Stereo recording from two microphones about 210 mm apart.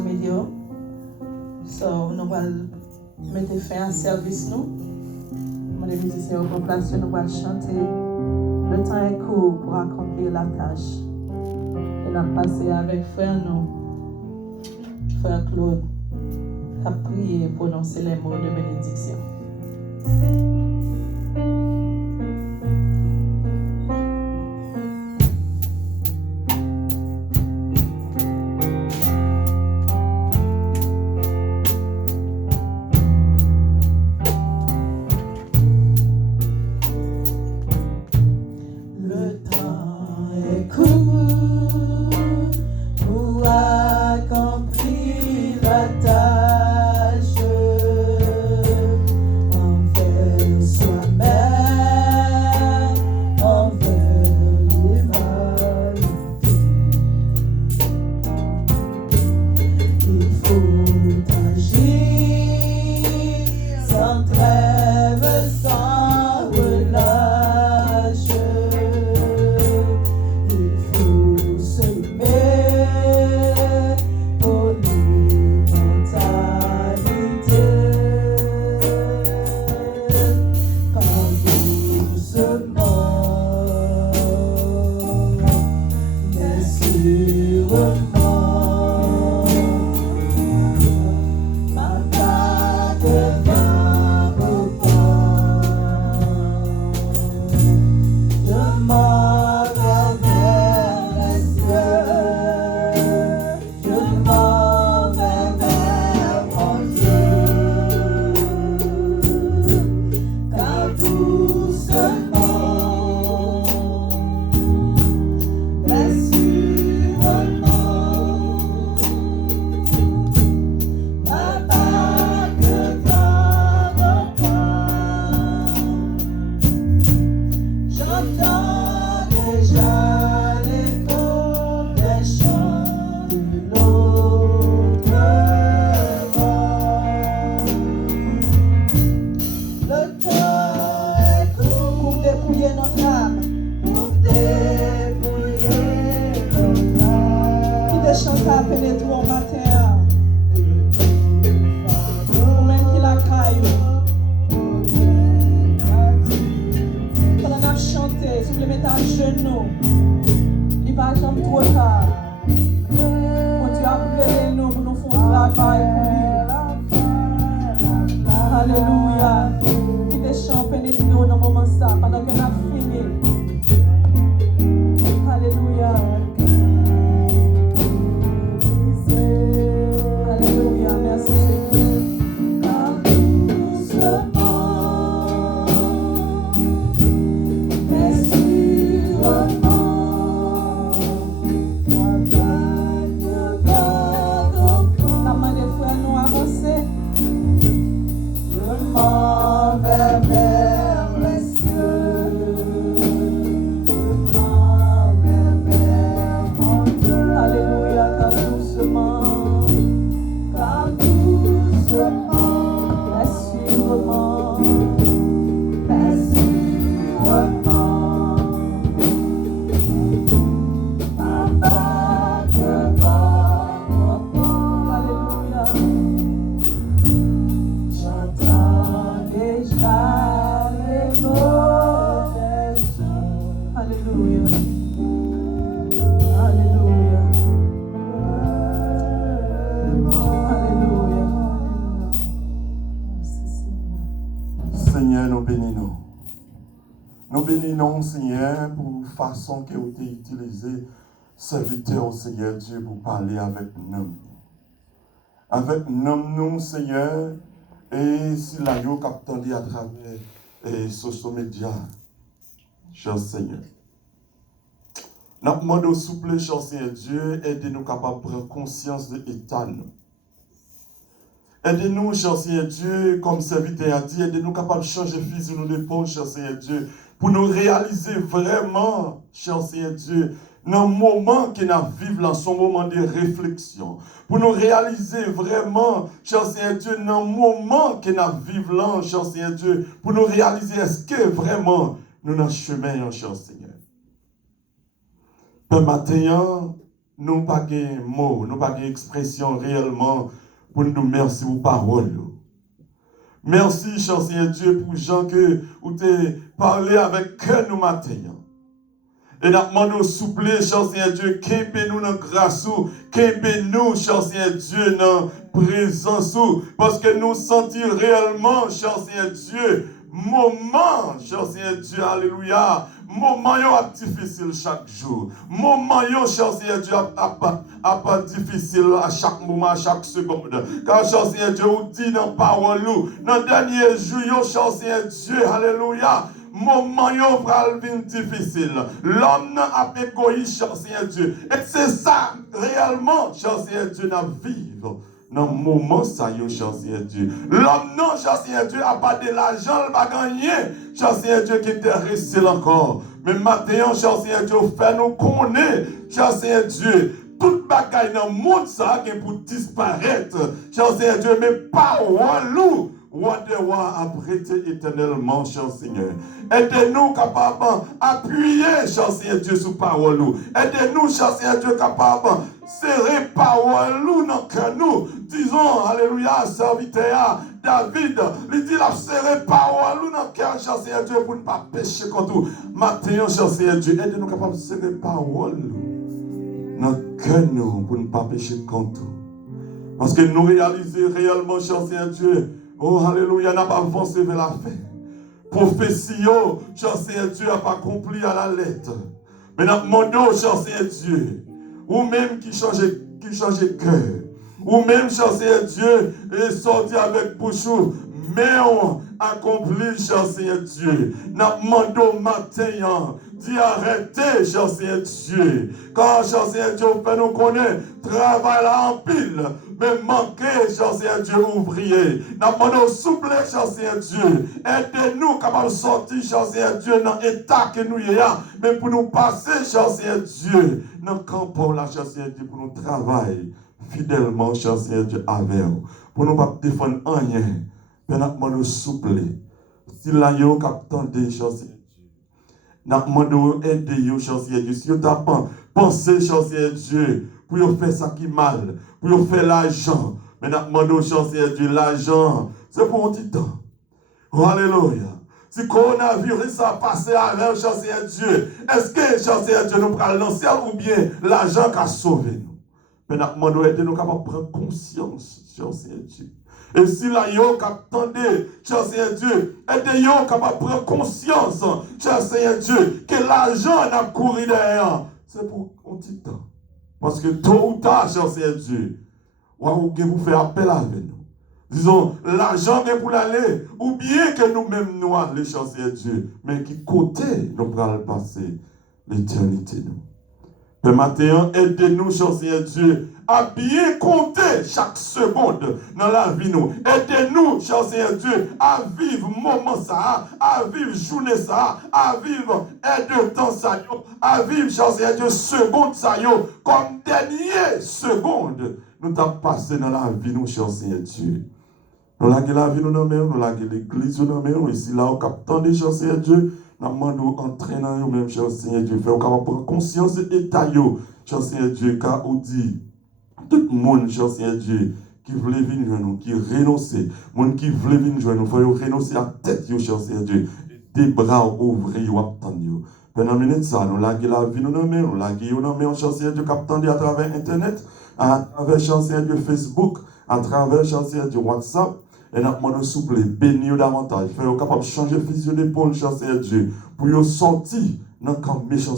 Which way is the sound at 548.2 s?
35° left (ahead or behind).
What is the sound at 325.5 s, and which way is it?
A man's voice, 35° left (ahead or behind).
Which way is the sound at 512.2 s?
35° left (ahead or behind).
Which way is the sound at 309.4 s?
35° left (ahead or behind).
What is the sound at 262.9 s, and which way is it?
Speech, 40° left (ahead or behind).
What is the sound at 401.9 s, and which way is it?
A man's voice, 35° left (ahead or behind).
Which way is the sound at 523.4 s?
30° left (ahead or behind).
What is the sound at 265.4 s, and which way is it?
Speech, 35° left (ahead or behind).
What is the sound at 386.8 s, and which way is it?
Music, 35° left (ahead or behind).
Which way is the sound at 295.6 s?
35° left (ahead or behind).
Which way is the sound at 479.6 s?
35° left (ahead or behind).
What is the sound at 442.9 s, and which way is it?
A man's voice, 35° left (ahead or behind).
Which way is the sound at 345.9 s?
35° left (ahead or behind).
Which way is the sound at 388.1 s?
35° left (ahead or behind).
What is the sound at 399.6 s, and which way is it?
A man's voice, 35° left (ahead or behind).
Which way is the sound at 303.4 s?
35° left (ahead or behind).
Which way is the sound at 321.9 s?
35° left (ahead or behind).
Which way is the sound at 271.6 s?
35° left (ahead or behind).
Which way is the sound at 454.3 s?
35° left (ahead or behind).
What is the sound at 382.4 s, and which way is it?
A man's voice, 35° left (ahead or behind).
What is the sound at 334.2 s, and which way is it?
Speech, 35° left (ahead or behind).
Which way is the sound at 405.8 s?
35° left (ahead or behind).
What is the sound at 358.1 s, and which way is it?
Music, 35° left (ahead or behind).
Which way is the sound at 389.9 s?
35° left (ahead or behind).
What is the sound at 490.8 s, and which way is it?
A man's voice, 35° left (ahead or behind).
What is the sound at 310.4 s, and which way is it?
A man's voice, 35° left (ahead or behind).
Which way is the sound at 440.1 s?
35° left (ahead or behind).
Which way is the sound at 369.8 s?
35° left (ahead or behind).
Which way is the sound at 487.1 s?
35° left (ahead or behind).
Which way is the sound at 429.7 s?
35° left (ahead or behind).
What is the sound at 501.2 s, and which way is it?
A man's voice, 35° left (ahead or behind).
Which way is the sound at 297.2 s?
35° left (ahead or behind).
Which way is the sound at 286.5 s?
35° left (ahead or behind).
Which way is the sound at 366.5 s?
35° left (ahead or behind).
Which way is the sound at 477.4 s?
35° left (ahead or behind).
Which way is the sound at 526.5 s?
35° left (ahead or behind).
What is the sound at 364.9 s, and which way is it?
Music, 35° left (ahead or behind).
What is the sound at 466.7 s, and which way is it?
Speech, 35° left (ahead or behind).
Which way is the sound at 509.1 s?
35° left (ahead or behind).